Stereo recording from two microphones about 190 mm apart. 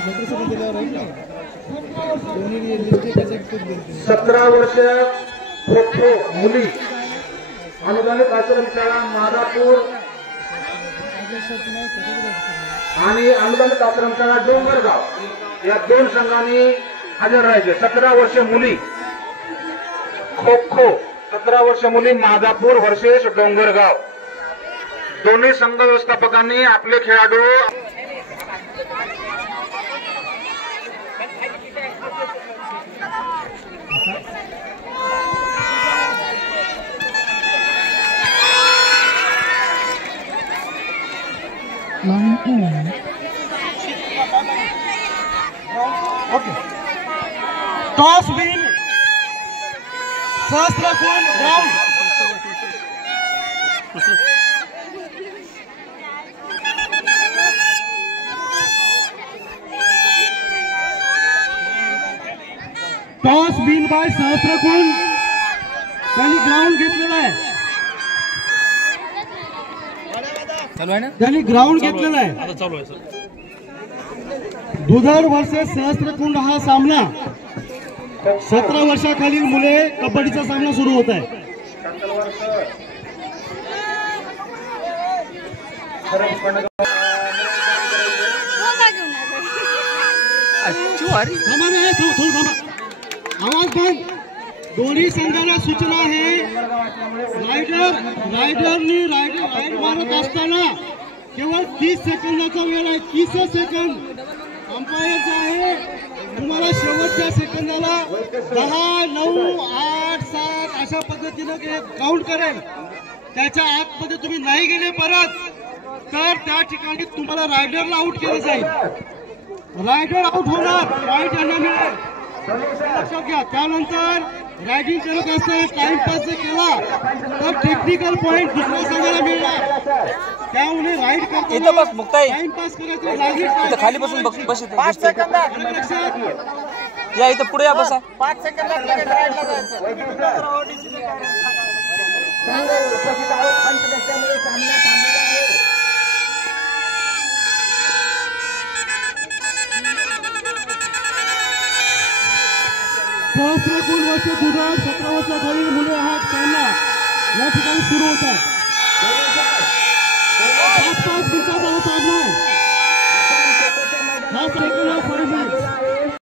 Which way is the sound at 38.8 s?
65° right (ahead or behind).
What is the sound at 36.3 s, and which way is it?
Run, 35° left (ahead or behind).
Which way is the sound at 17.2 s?
55° left (ahead or behind).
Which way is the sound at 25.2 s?
65° left (ahead or behind).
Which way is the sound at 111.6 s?
65° left (ahead or behind).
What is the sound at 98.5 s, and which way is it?
A man's voice, 45° left (ahead or behind).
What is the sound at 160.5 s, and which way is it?
Music, 35° left (ahead or behind).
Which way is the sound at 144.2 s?
50° left (ahead or behind).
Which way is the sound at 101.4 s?
40° left (ahead or behind).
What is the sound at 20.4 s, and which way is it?
A man's voice, 30° left (ahead or behind).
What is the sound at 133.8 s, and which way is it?
Speech, 30° left (ahead or behind).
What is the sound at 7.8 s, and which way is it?
A man's voice, 65° left (ahead or behind).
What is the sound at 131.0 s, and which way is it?
Speech, 40° left (ahead or behind).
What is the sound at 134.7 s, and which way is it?
Speech, 10° right (ahead or behind).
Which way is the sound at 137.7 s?
5° right (ahead or behind).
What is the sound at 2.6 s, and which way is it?
A man's voice, 45° left (ahead or behind).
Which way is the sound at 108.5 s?
40° left (ahead or behind).